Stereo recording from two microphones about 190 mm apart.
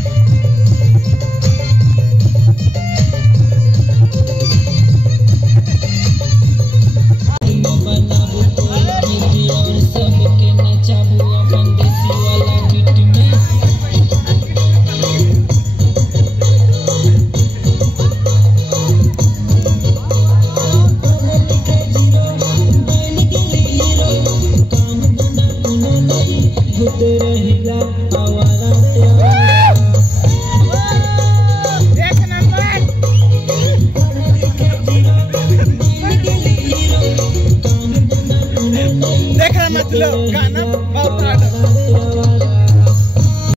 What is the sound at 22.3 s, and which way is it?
Music, 25° right (ahead or behind).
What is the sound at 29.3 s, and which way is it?
Music, 65° right (ahead or behind).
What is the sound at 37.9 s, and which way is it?
Music, 60° right (ahead or behind).